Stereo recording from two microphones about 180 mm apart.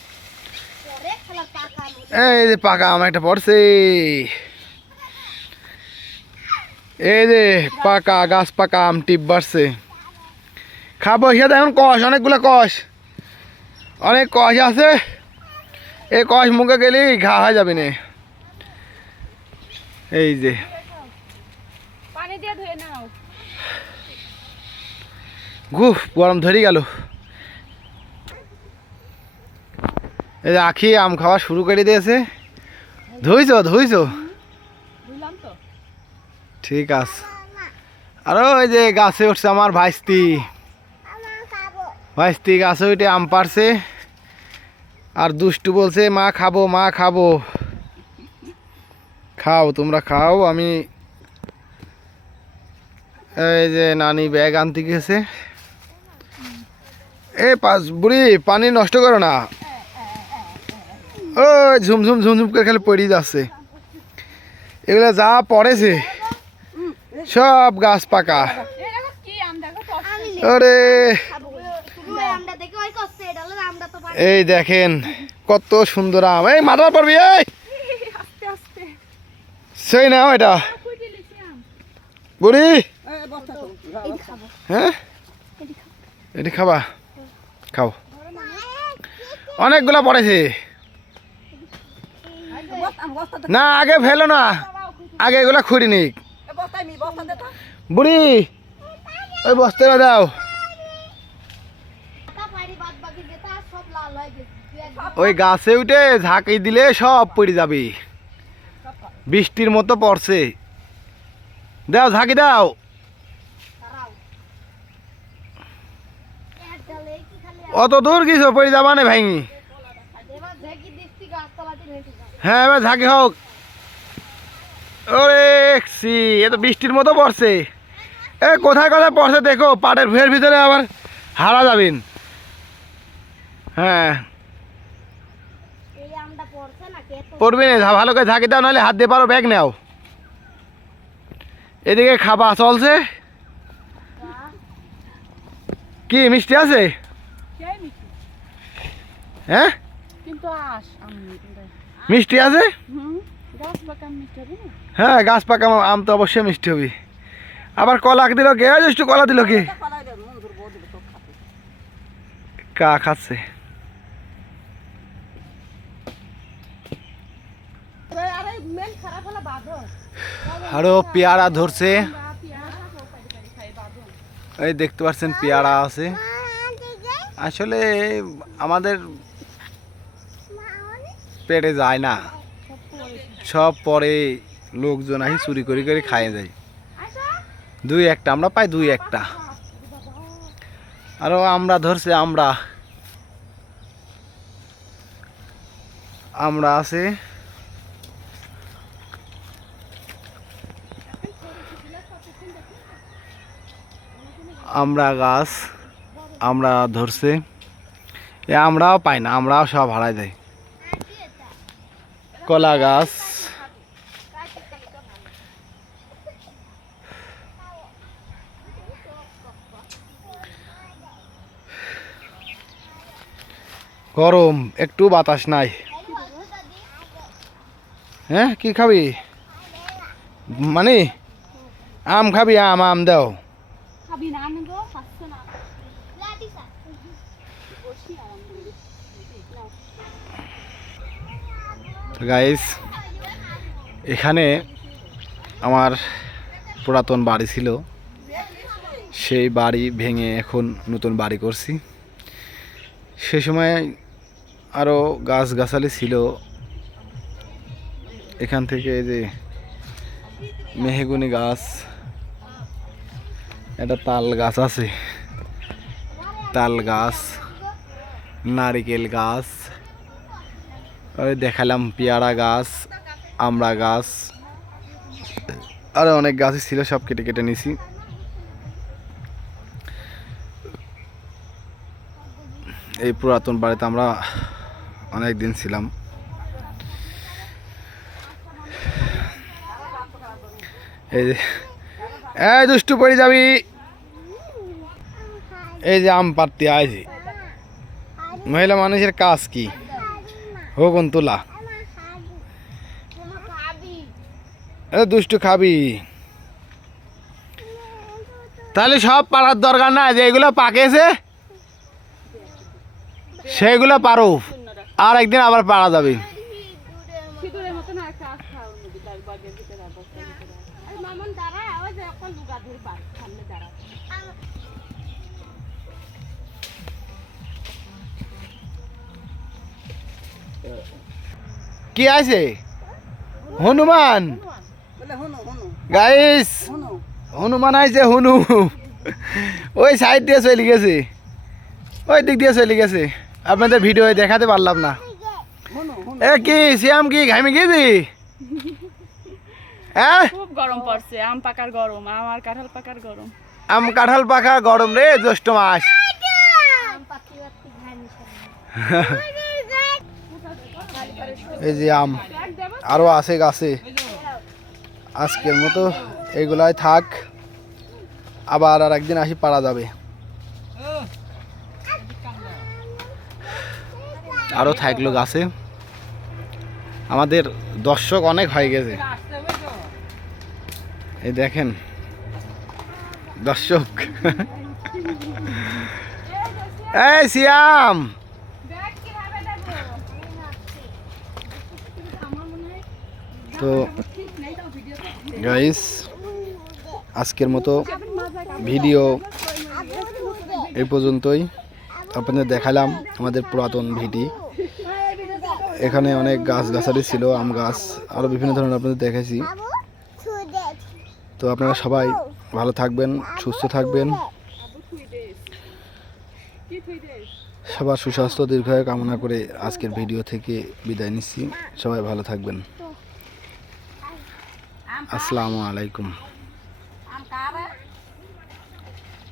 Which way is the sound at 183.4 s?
Centre (ahead or behind).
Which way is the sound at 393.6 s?
5° right (ahead or behind).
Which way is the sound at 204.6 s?
5° right (ahead or behind).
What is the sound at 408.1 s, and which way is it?
A man's voice, 5° right (ahead or behind).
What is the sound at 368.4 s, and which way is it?
A man's voice, centre (ahead or behind).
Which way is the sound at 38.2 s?
Centre (ahead or behind).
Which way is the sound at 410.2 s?
15° left (ahead or behind).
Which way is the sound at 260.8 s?
Centre (ahead or behind).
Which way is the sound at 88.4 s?
15° right (ahead or behind).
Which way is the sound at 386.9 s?
10° right (ahead or behind).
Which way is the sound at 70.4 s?
10° right (ahead or behind).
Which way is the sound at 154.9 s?
10° right (ahead or behind).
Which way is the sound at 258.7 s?
15° right (ahead or behind).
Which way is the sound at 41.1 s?
10° right (ahead or behind).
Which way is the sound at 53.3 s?
10° right (ahead or behind).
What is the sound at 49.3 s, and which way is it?
Speech, 15° right (ahead or behind).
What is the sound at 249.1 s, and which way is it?
Speech, centre (ahead or behind).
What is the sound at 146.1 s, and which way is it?
Speech, 10° right (ahead or behind).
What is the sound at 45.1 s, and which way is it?
Speech, 5° right (ahead or behind).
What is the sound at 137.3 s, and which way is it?
Speech, 5° right (ahead or behind).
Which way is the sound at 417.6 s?
5° right (ahead or behind).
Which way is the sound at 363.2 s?
Centre (ahead or behind).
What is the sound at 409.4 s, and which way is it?
A child's voice, 20° left (ahead or behind).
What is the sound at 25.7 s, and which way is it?
Speech, 5° right (ahead or behind).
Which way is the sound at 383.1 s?
5° right (ahead or behind).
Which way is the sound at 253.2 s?
5° right (ahead or behind).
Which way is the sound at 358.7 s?
5° right (ahead or behind).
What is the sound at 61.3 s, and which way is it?
Speech, 15° right (ahead or behind).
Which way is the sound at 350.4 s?
45° right (ahead or behind).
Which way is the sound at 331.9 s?
Centre (ahead or behind).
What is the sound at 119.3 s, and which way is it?
Speech, 10° right (ahead or behind).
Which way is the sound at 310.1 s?
5° right (ahead or behind).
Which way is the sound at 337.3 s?
20° right (ahead or behind).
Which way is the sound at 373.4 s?
Centre (ahead or behind).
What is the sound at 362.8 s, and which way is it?
Speech, 25° left (ahead or behind).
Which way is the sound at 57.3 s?
10° right (ahead or behind).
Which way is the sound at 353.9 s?
5° right (ahead or behind).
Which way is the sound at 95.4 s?
15° right (ahead or behind).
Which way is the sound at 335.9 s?
Centre (ahead or behind).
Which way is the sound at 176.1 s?
20° left (ahead or behind).